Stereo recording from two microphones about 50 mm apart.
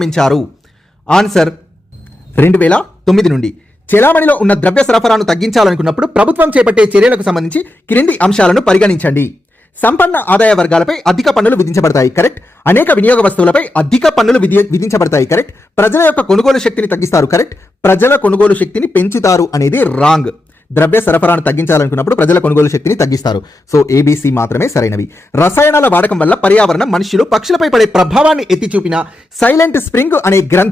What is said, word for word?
పెంచారు? ఆన్సర్ రెండు వేల తొమ్మిది నుండి. చెలామణిలో ఉన్న ద్రవ్య సరఫరాను తగ్గించాలనుకున్నప్పుడు ప్రభుత్వం చేపట్టే చర్యలకు సంబంధించి క్రింది అంశాలను పరిగణించండి. సంపన్న ఆదాయ వర్గాలపై అధిక పన్నులు విధించబడతాయి. కరెక్ట్. అనేక వినియోగ వస్తువులపై అధిక పన్నులు విధి విధించబడతాయి. కరెక్ట్. ప్రజల యొక్క కొనుగోలు శక్తిని తగ్గిస్తారు. కరెక్ట్. ప్రజల కొనుగోలు శక్తిని పెంచుతారు అనేది రాంగ్. ద్రవ్య సరఫరాను తగ్గించాలనుకున్నప్పుడు ప్రజల కొనుగోలు శక్తిని తగ్గిస్తారు. సో ఏబీసీ మాత్రమే సరైనవి. రసాయనాల వాడకం వల్ల పర్యావరణం, మనుష్యులు, పక్షులపై పడే ప్రభావాన్ని ఎత్తి చూపిన సైలెంట్ స్ప్రింగ్ అనే గ్రంథం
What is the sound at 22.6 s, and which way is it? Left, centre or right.
Speech, left.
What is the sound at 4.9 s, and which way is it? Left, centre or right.
Speech, centre.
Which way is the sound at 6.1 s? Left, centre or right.
Right.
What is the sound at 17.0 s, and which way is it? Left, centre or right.
Speech, left.